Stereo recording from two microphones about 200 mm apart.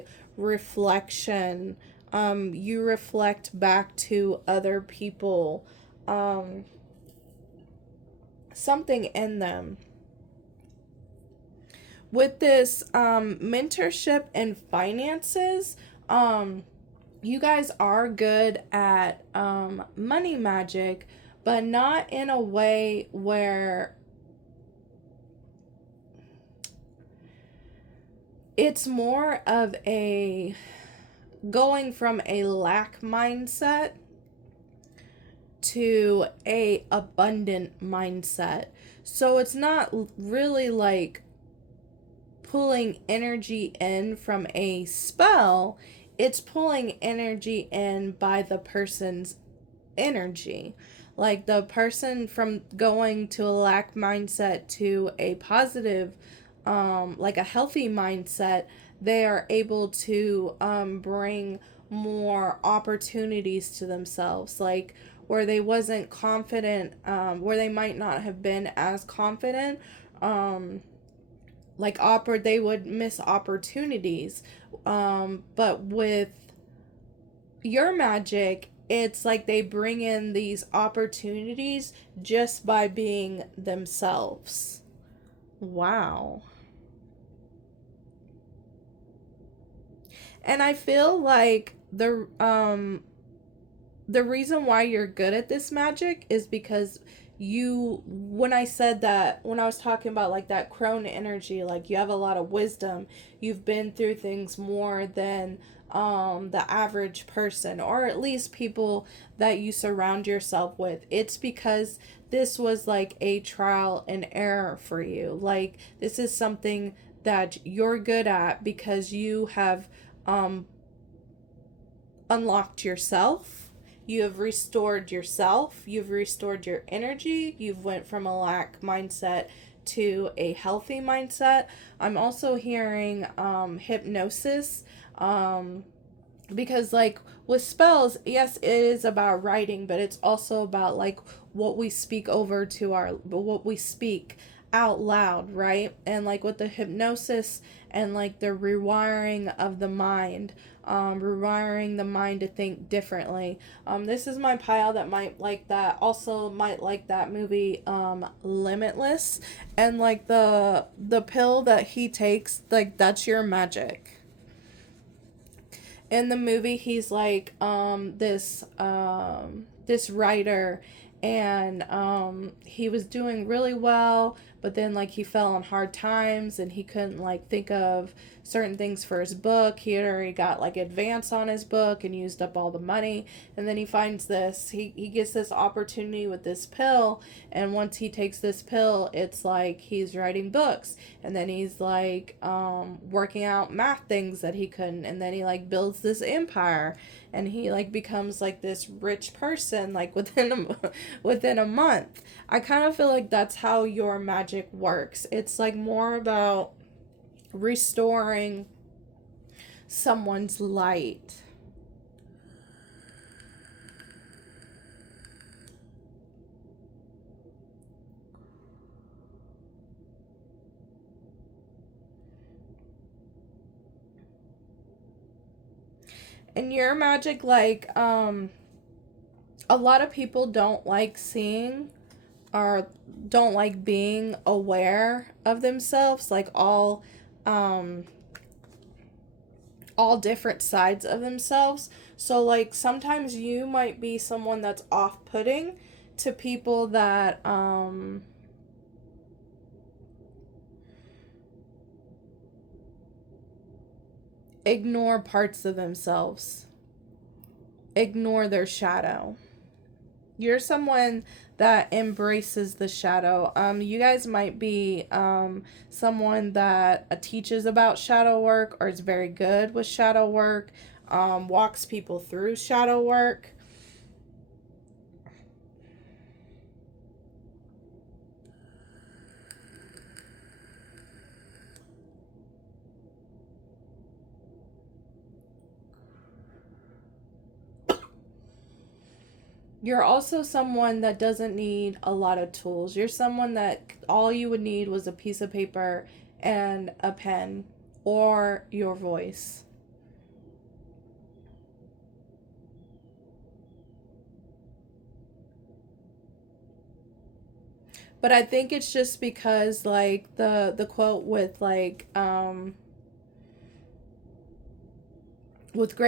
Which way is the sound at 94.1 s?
55° right (ahead or behind).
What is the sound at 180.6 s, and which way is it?
Speech, 40° right (ahead or behind).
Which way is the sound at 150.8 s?
45° right (ahead or behind).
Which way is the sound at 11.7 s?
50° right (ahead or behind).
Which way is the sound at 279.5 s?
50° right (ahead or behind).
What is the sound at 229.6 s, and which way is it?
A woman's voice, 50° right (ahead or behind).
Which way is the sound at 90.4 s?
50° right (ahead or behind).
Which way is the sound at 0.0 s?
40° right (ahead or behind).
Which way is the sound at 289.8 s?
45° right (ahead or behind).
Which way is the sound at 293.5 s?
45° right (ahead or behind).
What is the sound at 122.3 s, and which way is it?
Speech, 40° right (ahead or behind).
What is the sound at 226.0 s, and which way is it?
A woman's voice, 50° right (ahead or behind).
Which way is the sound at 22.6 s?
40° right (ahead or behind).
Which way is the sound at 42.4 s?
45° right (ahead or behind).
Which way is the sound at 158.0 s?
45° right (ahead or behind).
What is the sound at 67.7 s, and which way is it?
Speech, 45° right (ahead or behind).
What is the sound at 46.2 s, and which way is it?
A woman's voice, 40° right (ahead or behind).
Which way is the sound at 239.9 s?
50° right (ahead or behind).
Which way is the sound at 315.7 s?
45° right (ahead or behind).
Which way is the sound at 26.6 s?
40° right (ahead or behind).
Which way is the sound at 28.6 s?
40° right (ahead or behind).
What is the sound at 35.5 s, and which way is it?
Speech, 50° right (ahead or behind).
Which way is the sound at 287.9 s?
40° right (ahead or behind).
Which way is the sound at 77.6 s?
40° right (ahead or behind).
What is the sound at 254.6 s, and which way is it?
Speech, 50° right (ahead or behind).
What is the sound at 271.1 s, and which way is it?
Speech, 45° right (ahead or behind).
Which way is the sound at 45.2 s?
55° right (ahead or behind).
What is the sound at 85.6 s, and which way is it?
A woman's voice, 55° right (ahead or behind).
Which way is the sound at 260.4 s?
55° right (ahead or behind).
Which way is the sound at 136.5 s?
45° right (ahead or behind).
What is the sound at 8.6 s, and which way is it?
Speech, 40° right (ahead or behind).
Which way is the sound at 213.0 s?
55° right (ahead or behind).